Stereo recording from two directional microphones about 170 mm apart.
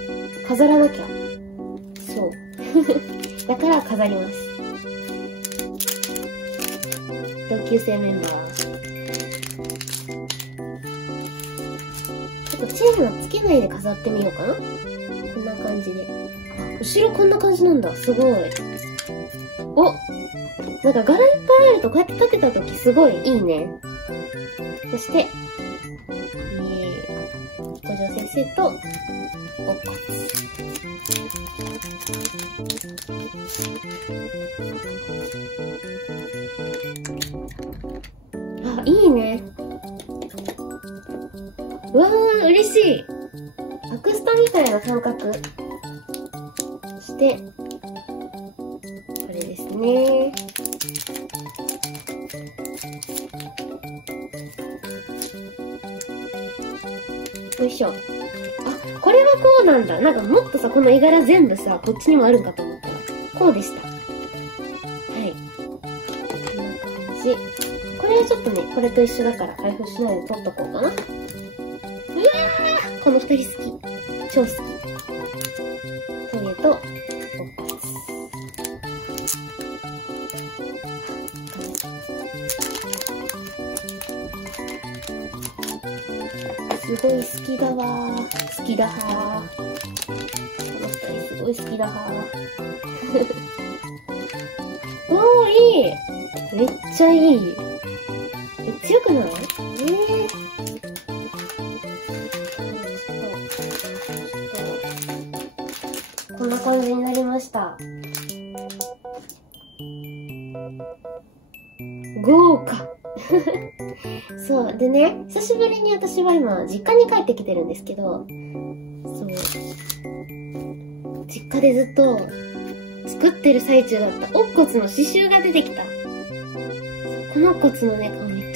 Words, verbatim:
飾らなきゃ。そう。だから飾ります。同級生メンバー。ちょっとチェーンはつけないで飾ってみようかな。こんな感じで。あ、後ろこんな感じなんだ。すごい。お！なんか柄いっぱいあるとこうやって立てたときすごいいいね。そして、五条先生と、おっこ。あ、いいね。うわー、嬉しい。アクスタみたいな感覚。そして、これですね。よいしょ。あ、これはこうなんだ。なんかもっとさ、この絵柄全部さ、こっちにもあるんかと思ったら、こうでした。はい。こんな感じ。これはちょっとね、これと一緒だから開封しないで取っとこうかな。うわー！この二人好き。超好き。トゲと、おっこつ。すごい好きだわー。好きだはー。この二人すごい好きだはー。おー、いい！めっちゃいい。え、強くない？えー。こんな感じになりました。豪華そう。でね、久しぶりに私は今、実家に帰ってきてるんですけど、そう。実家でずっと作ってる最中だったおっこつの刺繍が出てきた。このおっこつのね、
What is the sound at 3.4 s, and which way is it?
A woman's voice, 40° right (ahead or behind).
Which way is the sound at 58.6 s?
40° right (ahead or behind).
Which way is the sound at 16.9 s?
35° right (ahead or behind).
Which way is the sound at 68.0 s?
40° right (ahead or behind).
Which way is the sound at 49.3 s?
35° right (ahead or behind).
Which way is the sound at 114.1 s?
40° right (ahead or behind).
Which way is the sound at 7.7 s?
40° right (ahead or behind).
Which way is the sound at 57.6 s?
40° right (ahead or behind).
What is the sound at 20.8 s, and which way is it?
A woman's voice, 35° right (ahead or behind).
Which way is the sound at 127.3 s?
45° right (ahead or behind).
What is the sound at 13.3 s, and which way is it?
A woman's voice, 35° right (ahead or behind).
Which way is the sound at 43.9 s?
35° right (ahead or behind).